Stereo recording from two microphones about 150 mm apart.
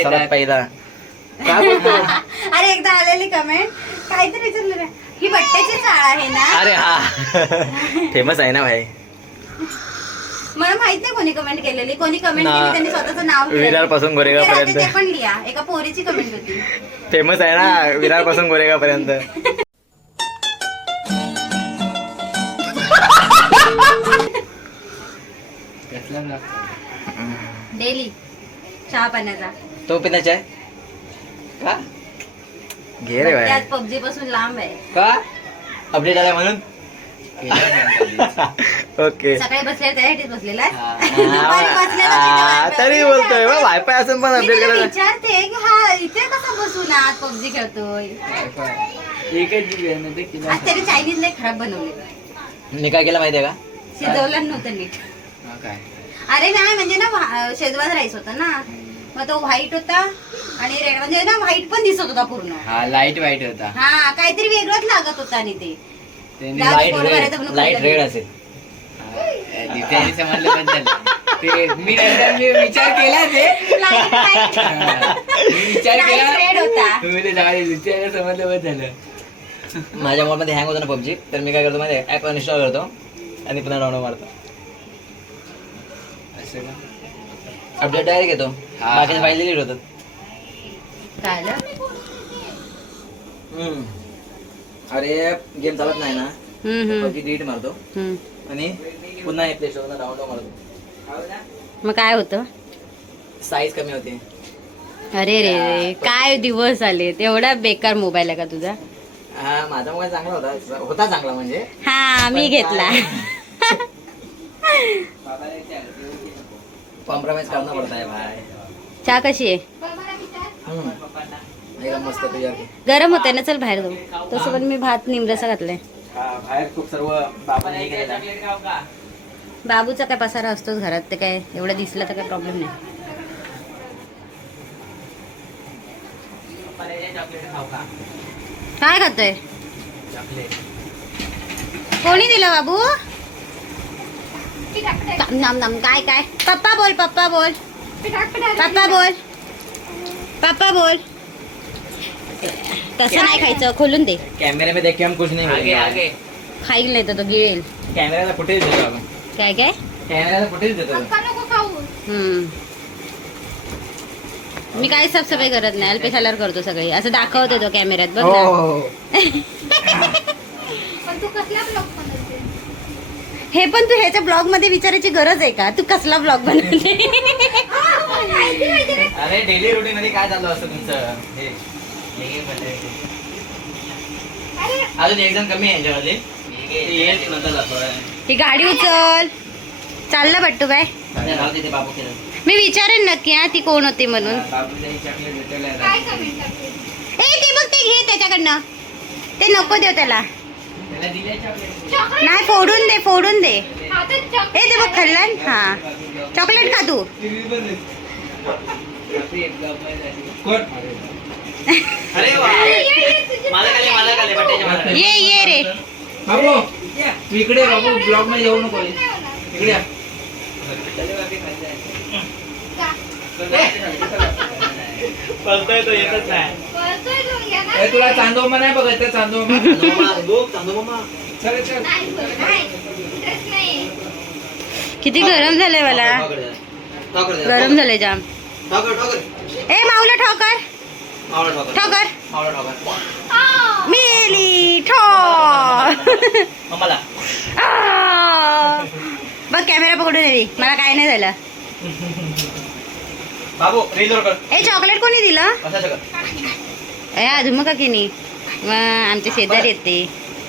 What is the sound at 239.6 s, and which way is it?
Speech, 15° left (ahead or behind).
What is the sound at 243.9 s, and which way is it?
Speech, 10° left (ahead or behind).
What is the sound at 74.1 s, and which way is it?
A man's voice, 35° left (ahead or behind).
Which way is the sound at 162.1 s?
25° left (ahead or behind).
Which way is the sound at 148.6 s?
25° left (ahead or behind).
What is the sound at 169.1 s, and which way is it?
Goat, 30° left (ahead or behind).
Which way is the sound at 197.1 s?
25° left (ahead or behind).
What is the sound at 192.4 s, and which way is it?
A woman's voice, 5° left (ahead or behind).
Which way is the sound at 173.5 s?
5° left (ahead or behind).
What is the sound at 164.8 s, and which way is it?
A woman's voice, 30° left (ahead or behind).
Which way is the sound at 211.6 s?
10° left (ahead or behind).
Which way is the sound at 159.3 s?
40° left (ahead or behind).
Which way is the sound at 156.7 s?
25° left (ahead or behind).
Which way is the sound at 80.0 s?
40° left (ahead or behind).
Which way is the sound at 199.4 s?
20° left (ahead or behind).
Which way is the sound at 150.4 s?
45° left (ahead or behind).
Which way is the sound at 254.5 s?
20° left (ahead or behind).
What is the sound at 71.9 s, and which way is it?
Speech, 15° left (ahead or behind).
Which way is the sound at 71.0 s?
20° left (ahead or behind).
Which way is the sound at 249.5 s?
15° left (ahead or behind).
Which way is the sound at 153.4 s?
35° left (ahead or behind).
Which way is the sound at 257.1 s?
5° left (ahead or behind).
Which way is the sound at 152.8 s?
50° left (ahead or behind).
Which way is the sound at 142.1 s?
5° left (ahead or behind).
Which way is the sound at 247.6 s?
15° left (ahead or behind).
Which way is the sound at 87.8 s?
40° left (ahead or behind).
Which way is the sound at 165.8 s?
30° left (ahead or behind).